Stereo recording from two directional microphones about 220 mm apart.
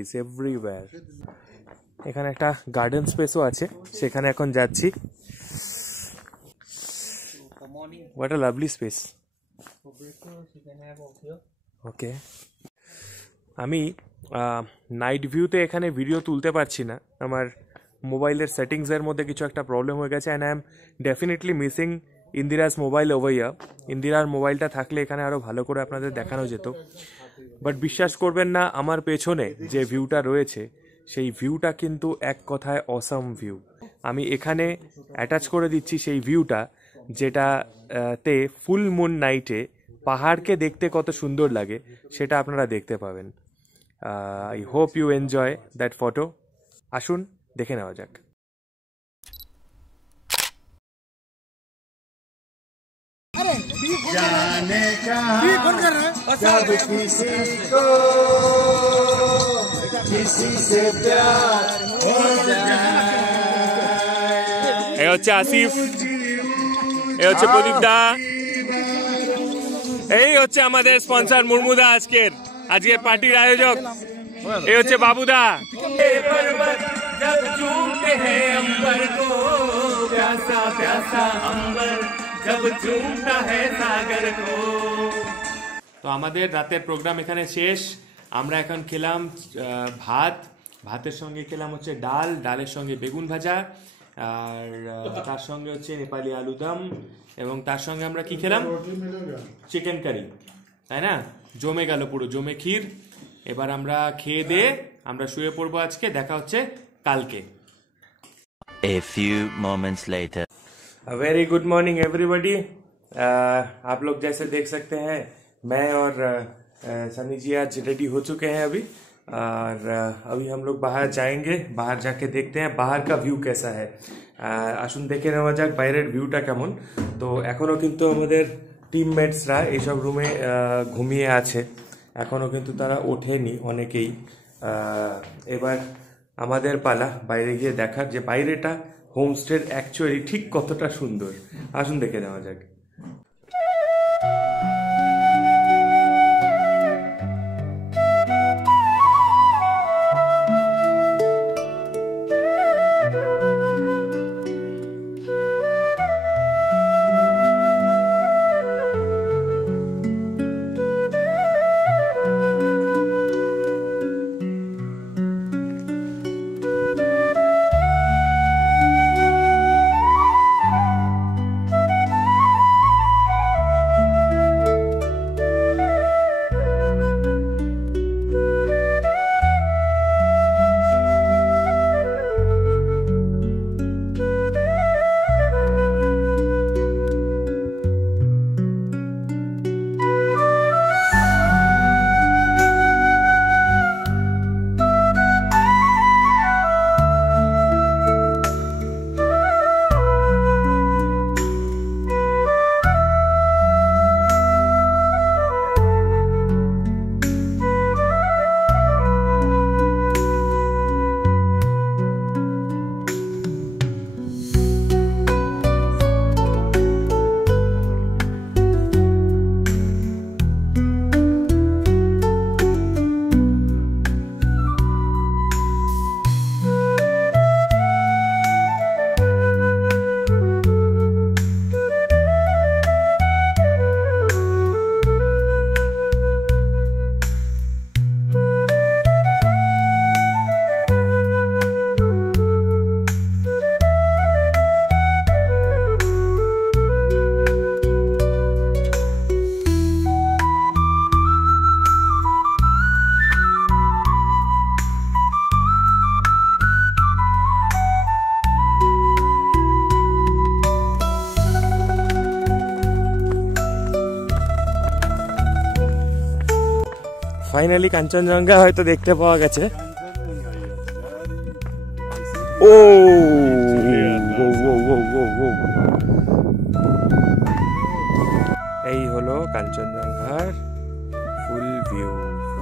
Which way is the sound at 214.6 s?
Centre (ahead or behind).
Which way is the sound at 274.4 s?
Centre (ahead or behind).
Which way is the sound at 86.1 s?
20° right (ahead or behind).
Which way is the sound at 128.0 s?
30° left (ahead or behind).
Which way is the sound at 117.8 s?
Centre (ahead or behind).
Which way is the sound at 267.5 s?
20° left (ahead or behind).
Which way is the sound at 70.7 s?
25° left (ahead or behind).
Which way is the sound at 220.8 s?
Centre (ahead or behind).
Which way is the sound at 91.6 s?
20° right (ahead or behind).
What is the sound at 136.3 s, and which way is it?
Speech, centre (ahead or behind).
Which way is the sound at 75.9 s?
5° right (ahead or behind).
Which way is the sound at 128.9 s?
15° left (ahead or behind).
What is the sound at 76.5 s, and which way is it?
Speech, centre (ahead or behind).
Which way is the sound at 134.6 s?
15° left (ahead or behind).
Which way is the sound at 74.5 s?
5° left (ahead or behind).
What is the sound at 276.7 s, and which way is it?
Music, centre (ahead or behind).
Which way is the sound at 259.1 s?
Centre (ahead or behind).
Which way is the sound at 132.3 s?
20° left (ahead or behind).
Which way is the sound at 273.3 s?
Centre (ahead or behind).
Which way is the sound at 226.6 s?
Centre (ahead or behind).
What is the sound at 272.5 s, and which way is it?
Speech, 15° left (ahead or behind).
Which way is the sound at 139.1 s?
10° left (ahead or behind).